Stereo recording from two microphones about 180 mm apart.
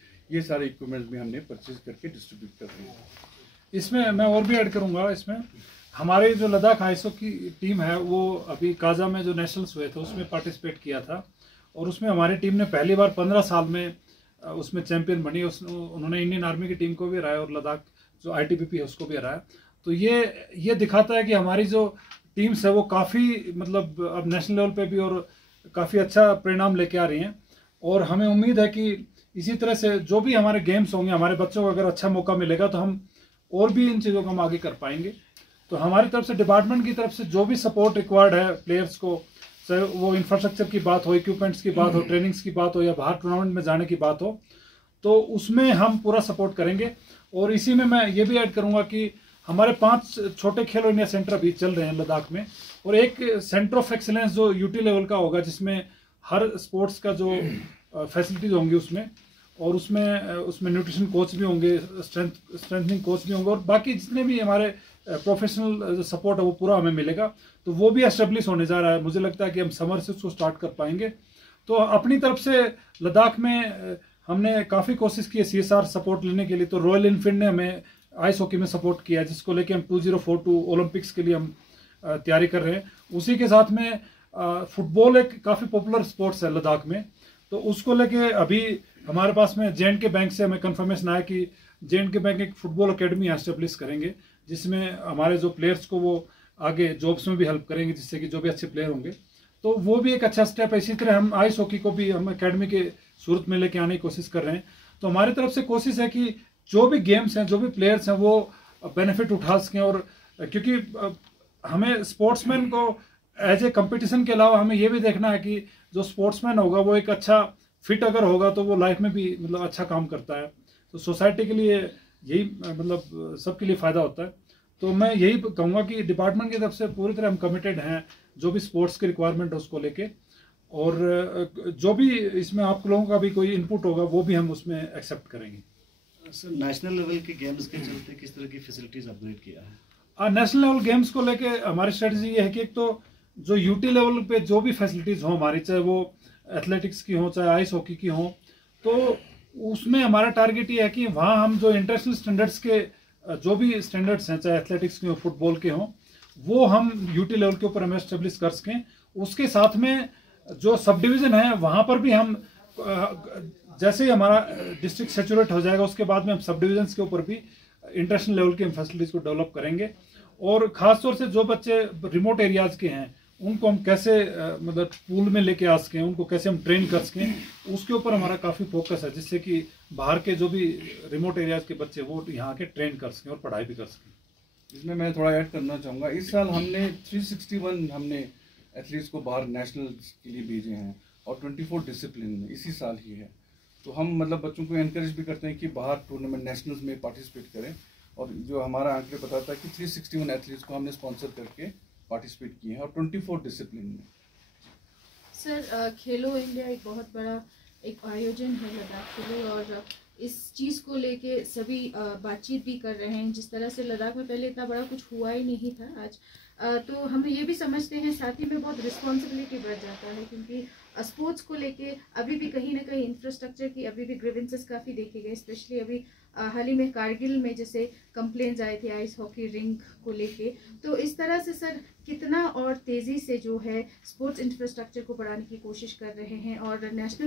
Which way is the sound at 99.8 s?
5° right (ahead or behind).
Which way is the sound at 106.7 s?
Centre (ahead or behind).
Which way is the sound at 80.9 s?
5° right (ahead or behind).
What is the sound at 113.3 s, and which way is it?
Speech, 5° right (ahead or behind).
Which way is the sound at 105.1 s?
Centre (ahead or behind).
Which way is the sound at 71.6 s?
5° right (ahead or behind).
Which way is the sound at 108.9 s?
5° right (ahead or behind).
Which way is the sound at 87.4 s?
25° right (ahead or behind).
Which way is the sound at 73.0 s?
15° right (ahead or behind).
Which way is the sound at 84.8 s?
25° right (ahead or behind).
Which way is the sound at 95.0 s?
Centre (ahead or behind).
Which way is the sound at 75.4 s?
5° right (ahead or behind).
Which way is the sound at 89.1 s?
Centre (ahead or behind).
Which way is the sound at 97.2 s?
Centre (ahead or behind).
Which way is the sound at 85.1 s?
5° right (ahead or behind).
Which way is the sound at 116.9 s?
5° right (ahead or behind).